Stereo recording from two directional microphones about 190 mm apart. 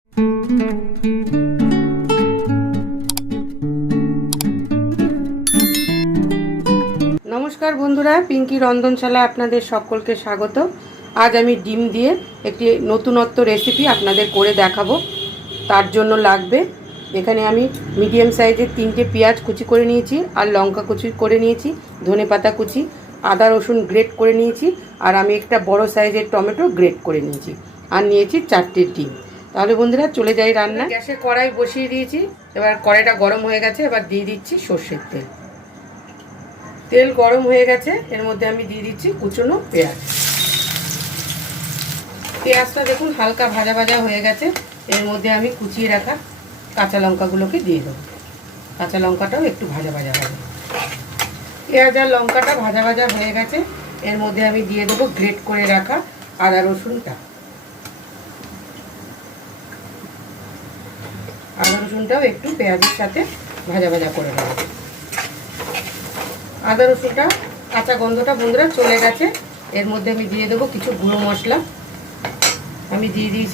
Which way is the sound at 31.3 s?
50° left (ahead or behind).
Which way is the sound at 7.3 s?
Centre (ahead or behind).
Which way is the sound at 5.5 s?
Centre (ahead or behind).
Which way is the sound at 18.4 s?
10° right (ahead or behind).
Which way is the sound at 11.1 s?
5° right (ahead or behind).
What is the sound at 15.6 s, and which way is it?
Music, 5° right (ahead or behind).